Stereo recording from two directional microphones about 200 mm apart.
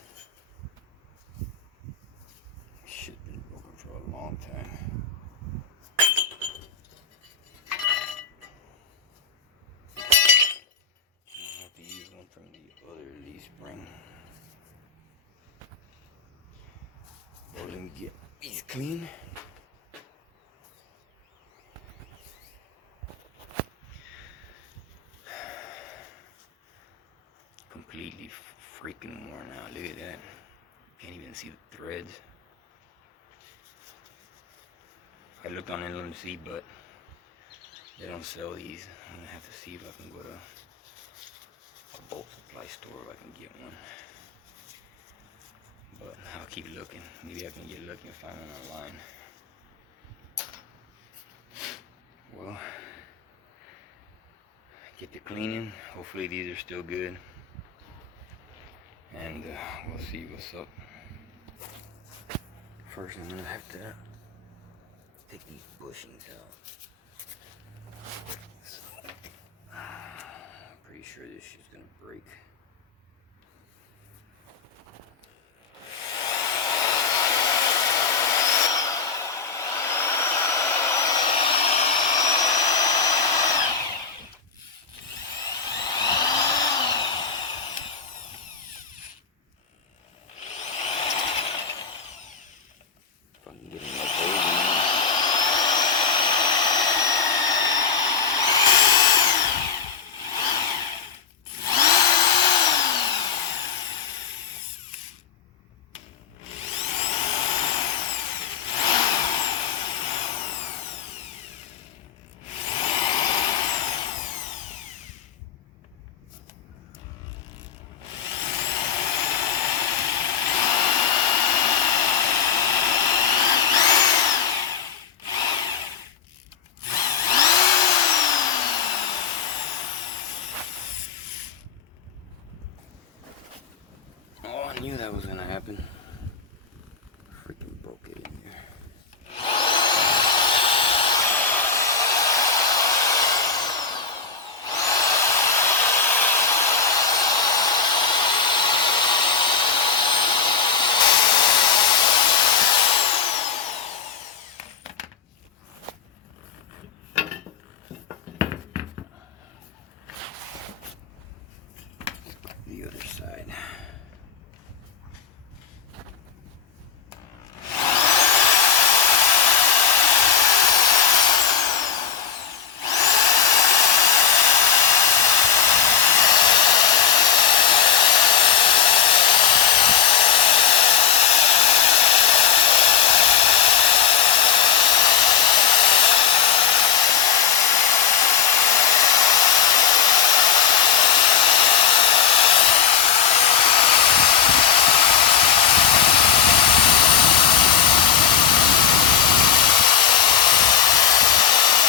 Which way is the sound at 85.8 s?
20° left (ahead or behind).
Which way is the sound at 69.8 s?
5° left (ahead or behind).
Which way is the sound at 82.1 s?
15° left (ahead or behind).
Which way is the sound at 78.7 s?
15° left (ahead or behind).